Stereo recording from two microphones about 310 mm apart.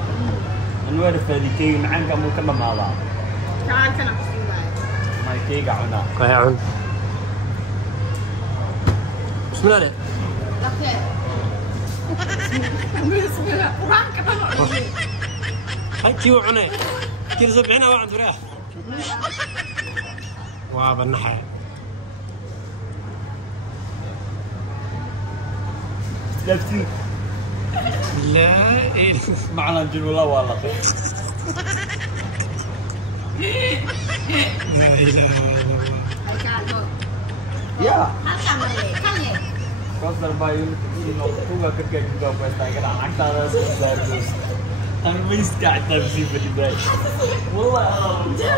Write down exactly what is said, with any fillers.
أنا وارد فاديكي معاك مو كم مع بعض. تعال كنا ما يكيك عنا. ما يعون. بسم الله عليك. بسم الله. وراك كم عنا. هاي كيو عنا. كيل سبعين أو عند ريح. وابا النحى. لفتي. لا إيه معنا الجن ولا والله. لا إله إلا الله. يا. Kau bayu ini aku gak kerja juga pesta kan anak tara sebesar terus. Tapi mesti tak tersipu di bayi. Wow.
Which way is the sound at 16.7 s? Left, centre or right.
Centre.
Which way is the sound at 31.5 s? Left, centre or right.
Centre.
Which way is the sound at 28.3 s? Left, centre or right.
Right.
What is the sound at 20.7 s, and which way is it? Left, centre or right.
A man's voice, centre.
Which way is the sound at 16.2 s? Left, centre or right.
Right.